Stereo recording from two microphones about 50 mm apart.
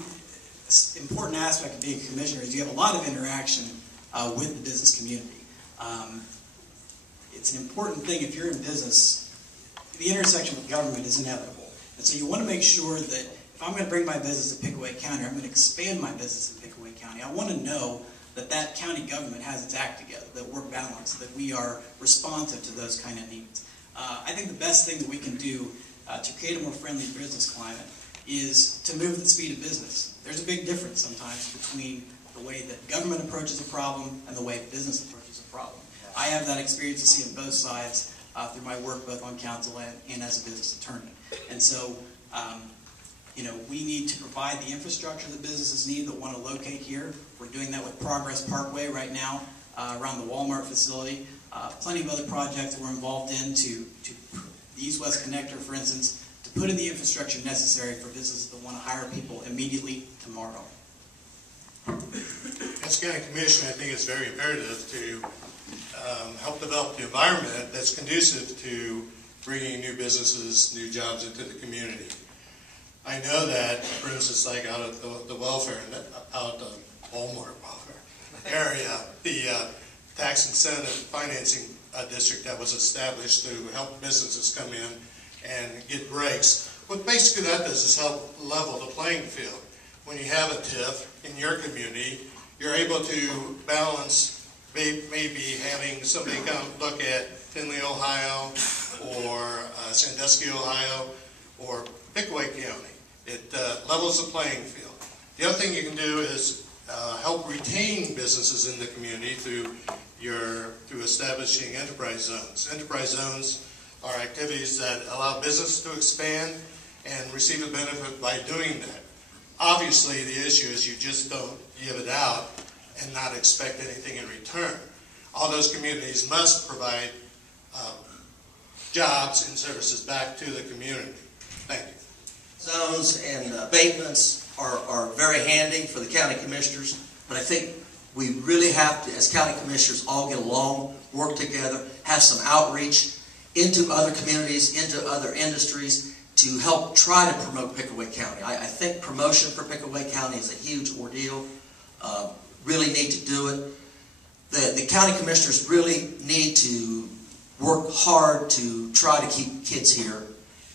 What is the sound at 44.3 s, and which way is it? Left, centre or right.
A man's voice, centre.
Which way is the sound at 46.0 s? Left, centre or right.
Centre.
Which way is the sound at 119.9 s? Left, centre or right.
Centre.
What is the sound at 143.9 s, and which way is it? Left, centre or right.
A man's voice, centre.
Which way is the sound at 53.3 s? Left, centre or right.
Centre.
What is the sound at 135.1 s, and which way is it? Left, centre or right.
A man's voice, centre.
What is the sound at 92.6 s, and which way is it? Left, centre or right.
A man's voice, centre.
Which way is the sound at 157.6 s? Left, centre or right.
Centre.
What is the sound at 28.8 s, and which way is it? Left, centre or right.
Speech, centre.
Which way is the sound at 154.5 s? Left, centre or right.
Centre.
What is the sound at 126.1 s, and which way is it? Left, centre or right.
A man's voice, centre.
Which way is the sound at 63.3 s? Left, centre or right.
Left.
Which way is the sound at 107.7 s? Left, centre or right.
Centre.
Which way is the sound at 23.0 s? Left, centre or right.
Centre.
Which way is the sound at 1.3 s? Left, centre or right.
Centre.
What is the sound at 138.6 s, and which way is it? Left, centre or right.
A man's voice, centre.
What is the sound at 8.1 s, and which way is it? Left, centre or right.
A man's voice, centre.